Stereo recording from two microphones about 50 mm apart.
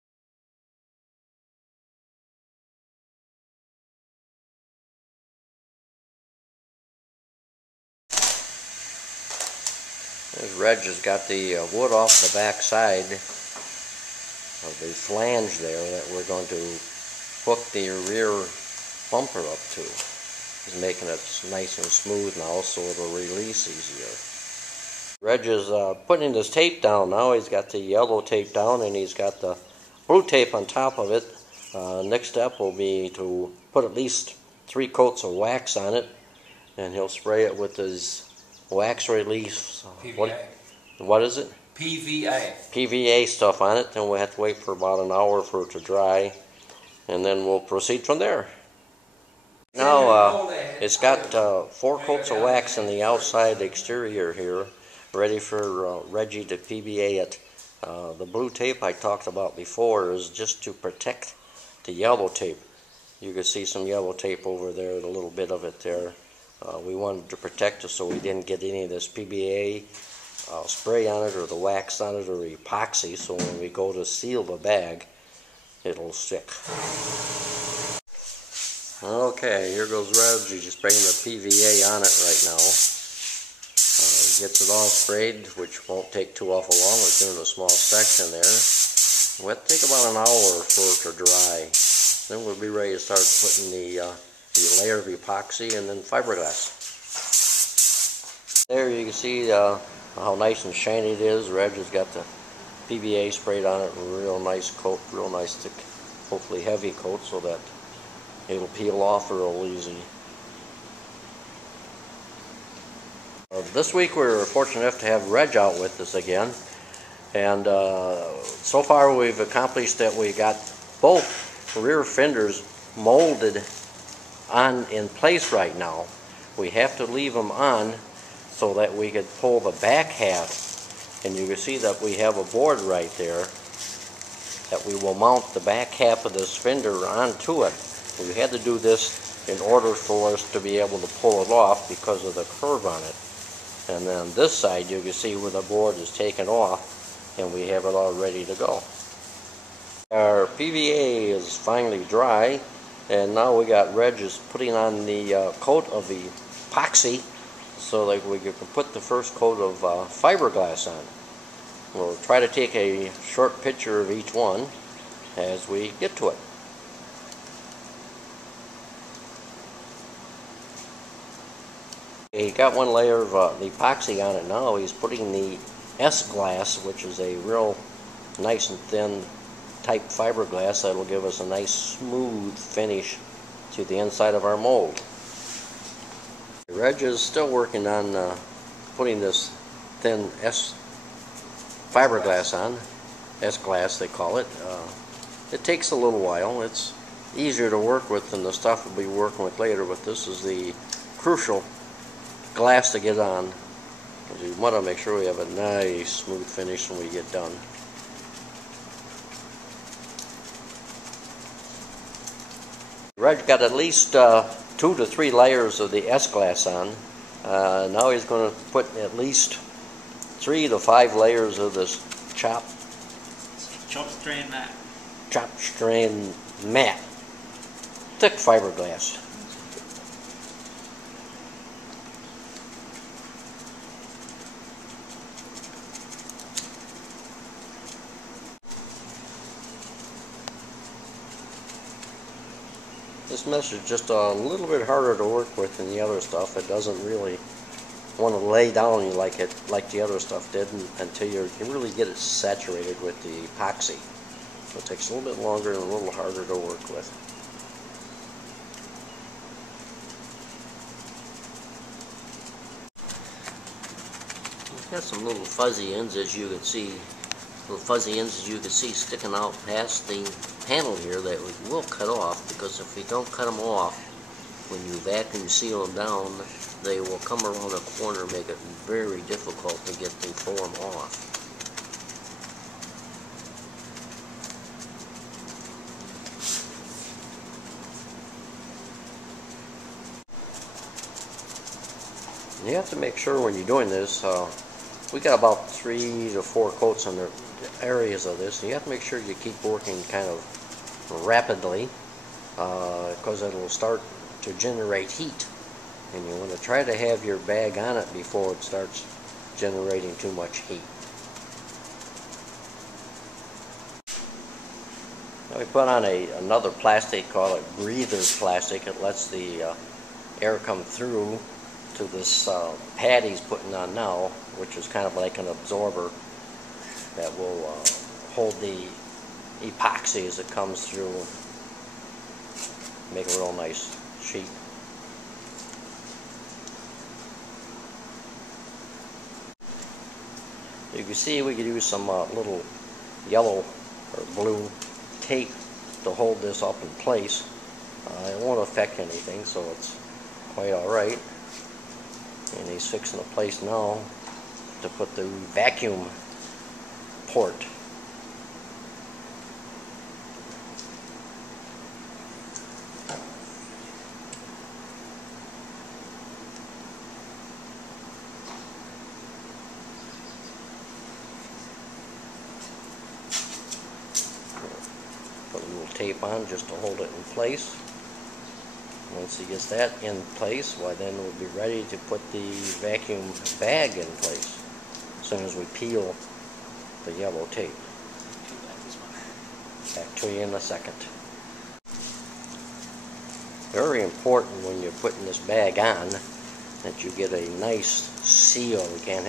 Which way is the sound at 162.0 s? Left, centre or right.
Centre.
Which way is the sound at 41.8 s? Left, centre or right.
Right.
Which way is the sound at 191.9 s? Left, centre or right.
Centre.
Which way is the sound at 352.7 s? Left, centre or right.
Centre.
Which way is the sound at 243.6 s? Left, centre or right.
Centre.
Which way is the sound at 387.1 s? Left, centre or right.
Left.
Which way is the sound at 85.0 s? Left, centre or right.
Centre.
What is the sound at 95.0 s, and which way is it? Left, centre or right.
Speech, left.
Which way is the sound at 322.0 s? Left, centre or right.
Left.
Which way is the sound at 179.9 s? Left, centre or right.
Left.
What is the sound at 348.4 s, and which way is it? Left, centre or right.
Speech, left.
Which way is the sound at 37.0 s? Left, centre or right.
Centre.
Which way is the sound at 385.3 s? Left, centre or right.
Left.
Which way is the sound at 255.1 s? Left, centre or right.
Centre.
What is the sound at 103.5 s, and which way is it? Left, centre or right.
Speech, centre.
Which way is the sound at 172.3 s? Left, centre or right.
Centre.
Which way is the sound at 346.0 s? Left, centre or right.
Left.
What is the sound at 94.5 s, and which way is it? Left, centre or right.
Spray, centre.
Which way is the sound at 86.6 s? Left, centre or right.
Centre.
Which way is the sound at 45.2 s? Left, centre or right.
Centre.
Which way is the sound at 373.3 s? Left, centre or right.
Centre.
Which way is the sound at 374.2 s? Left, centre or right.
Centre.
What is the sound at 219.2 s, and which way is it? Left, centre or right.
Speech, centre.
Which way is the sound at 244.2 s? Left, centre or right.
Centre.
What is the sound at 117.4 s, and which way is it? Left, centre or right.
Speech, centre.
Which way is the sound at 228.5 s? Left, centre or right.
Centre.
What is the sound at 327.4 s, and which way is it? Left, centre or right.
Speech, centre.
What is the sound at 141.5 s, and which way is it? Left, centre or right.
Speech, centre.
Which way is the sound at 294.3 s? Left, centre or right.
Left.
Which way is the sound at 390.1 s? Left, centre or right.
Left.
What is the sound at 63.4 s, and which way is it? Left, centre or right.
Speech, centre.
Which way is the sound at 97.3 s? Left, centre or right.
Centre.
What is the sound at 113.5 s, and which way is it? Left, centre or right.
Speech, centre.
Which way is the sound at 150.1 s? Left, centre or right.
Centre.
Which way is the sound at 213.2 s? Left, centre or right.
Centre.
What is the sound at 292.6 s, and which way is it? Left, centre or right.
Speech, left.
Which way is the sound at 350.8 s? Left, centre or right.
Left.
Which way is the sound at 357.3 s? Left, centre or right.
Centre.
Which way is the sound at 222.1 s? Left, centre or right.
Centre.